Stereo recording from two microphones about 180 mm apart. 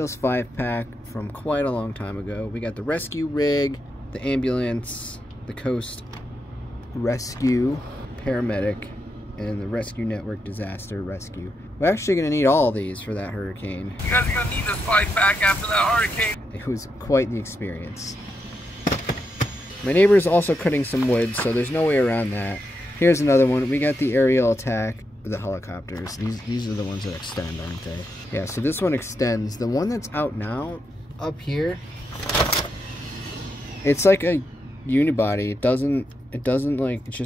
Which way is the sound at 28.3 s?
15° left (ahead or behind).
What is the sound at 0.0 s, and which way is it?
Speech, 15° left (ahead or behind).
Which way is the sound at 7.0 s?
20° left (ahead or behind).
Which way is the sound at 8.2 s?
5° left (ahead or behind).